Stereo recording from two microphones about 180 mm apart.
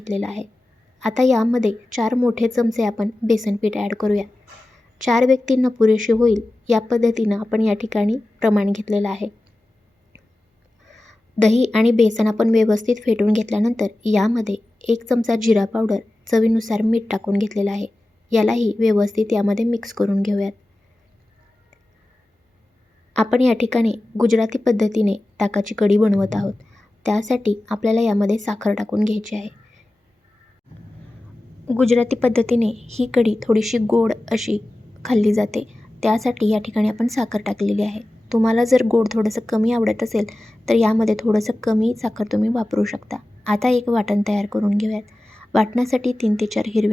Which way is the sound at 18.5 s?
40° right (ahead or behind).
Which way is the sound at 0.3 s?
40° right (ahead or behind).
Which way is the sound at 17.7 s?
45° right (ahead or behind).